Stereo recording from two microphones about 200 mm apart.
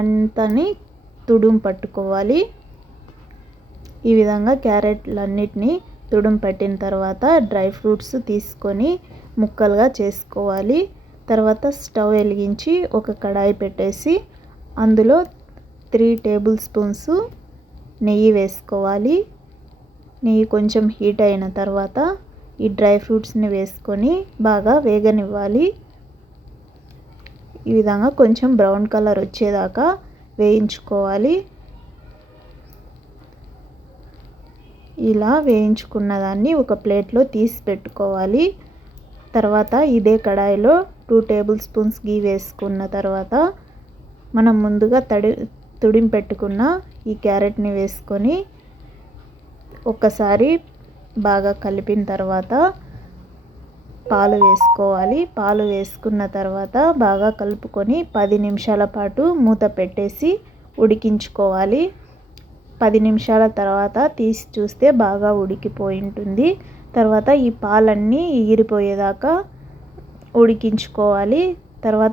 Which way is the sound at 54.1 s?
15° right (ahead or behind).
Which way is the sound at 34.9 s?
15° right (ahead or behind).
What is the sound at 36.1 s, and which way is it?
A woman's voice, 15° right (ahead or behind).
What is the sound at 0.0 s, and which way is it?
A woman's voice, 10° right (ahead or behind).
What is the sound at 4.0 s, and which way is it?
A woman's voice, 20° right (ahead or behind).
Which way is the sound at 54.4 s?
15° right (ahead or behind).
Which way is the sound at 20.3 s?
15° right (ahead or behind).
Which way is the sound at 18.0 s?
15° right (ahead or behind).